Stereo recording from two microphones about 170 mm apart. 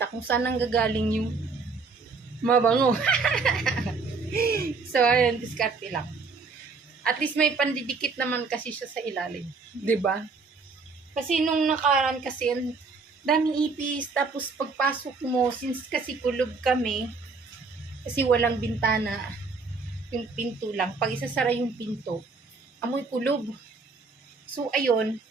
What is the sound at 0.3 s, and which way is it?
A woman's voice, 10° left (ahead or behind).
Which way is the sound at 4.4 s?
60° right (ahead or behind).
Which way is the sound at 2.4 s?
5° left (ahead or behind).